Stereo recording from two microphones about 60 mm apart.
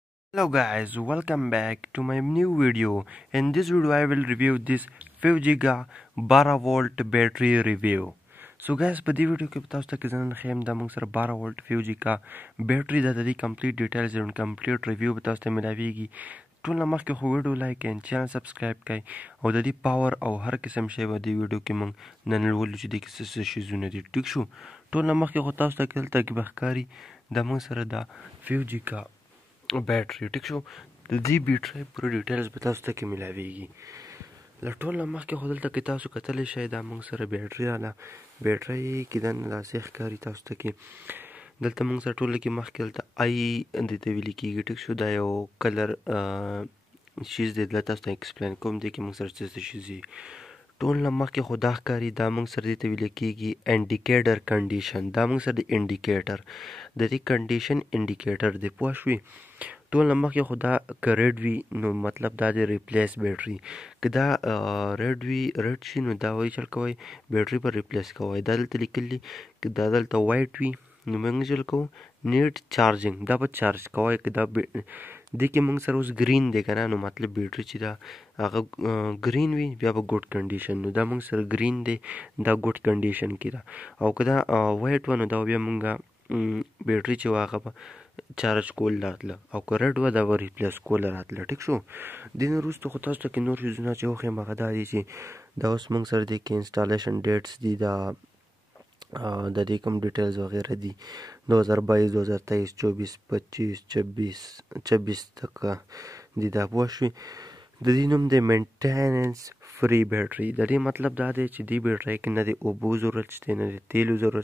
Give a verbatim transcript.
Hello guys, welcome back to my new video. In this video I will review this five giga twelve volt battery review. So guys, په دې ویډیو کې تاسو ته کې زنه خیم د موږ سره twelve volt five giga battery د دې complete details and complete review به تاسو ته ملاويږي. ټول مخکې خو ویډیو لایک and channel subscribe کړئ او د دې پاور او هر قسم شی به دې ویډیو کې موږ نن ولولو چې د څه شي زونه دي. ټیک شو. ټول مخکې خو تاسو ته کې تل بخکاری د موږ سره د five giga بیټری. ټیک شو. د دې بیټری پوره ډیټیلز به تاسو ته کې ملاویږي. له ټول مخکې خو دلته کې تاسو کتلی شئ دا موږ سره بیټري راله بیټرۍ کې دننه داسې ښکاري تاسو ته کې دلته موږ سره ټوله کې مخکې دلته آی دې ته ویلي کېږي. ټیک شو. دا یو کلر شیز دی. دلته تاسو ته ایکسپلین کوم دی کې موږ سره څه څه شیز دي. ټول نه مخکې خو دا ښکاري دا موږ سره دې ته ویلي کېږي انډیکیټر کنډیشن. دا موږ سره د انډیکیټر د دې کنډیشن انډیکیټر دی. پوه شوې. ټول نه مخکې خو دا که ریډ وي نو مطلب دا دی ریپلیس بیټري. که دا ریډ وي ریډ شي نو دا وایي چل کوئ بیټري به ریپلیس کوئ. دا دلته لیکلي که دا دلته وایټ وي نو موږ چل کوو نیډ چارجنګ. دا به چارج کوئ. که دا دې کې موږ سره اوس ګرین دی که نه نو مطلب بیټري چې دا هغه ګرین وي بیا به ګوډ کنډیشن. نو دا موږ سره ګرین دی دا ګوډ کنډیشن کې ده. او که دا وایټ وه نو دا بیا موږ بیټري چې وه هغه به چارج کول راتله او که ریډ وه دا به ریپلیس کول راتله. ټیک شو. دې نه وروسته خو تاسو ته کې نور شیزونه چې وښیم هغه دا دي چې دا اوس موږ سره دی کې انسټالیشن ډیټس دي دا د دې کوم ډیټیلز وغیره دي دو هزار بایس دو هزار تیئیس چوبیس پچیس چھبیس چھبیس تک دي. دا پوه شوې. د دې نوم دی مینټیننس فری بیټري. د دې مطلب دا دی چې دې بیټرۍ کې نه د اوبو ضرورت شته نه د تیلو ضرورت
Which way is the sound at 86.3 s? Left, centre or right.
Centre.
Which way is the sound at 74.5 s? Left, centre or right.
Centre.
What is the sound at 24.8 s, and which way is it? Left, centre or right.
Speech, centre.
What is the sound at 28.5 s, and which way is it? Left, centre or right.
Speech, right.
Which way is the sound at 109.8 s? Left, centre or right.
Right.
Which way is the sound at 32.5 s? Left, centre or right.
Right.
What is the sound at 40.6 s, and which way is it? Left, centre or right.
Speech, right.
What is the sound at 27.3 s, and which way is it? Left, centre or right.
Speech, centre.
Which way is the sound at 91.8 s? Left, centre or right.
Right.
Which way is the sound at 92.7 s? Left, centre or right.
Right.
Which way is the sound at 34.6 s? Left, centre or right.
Right.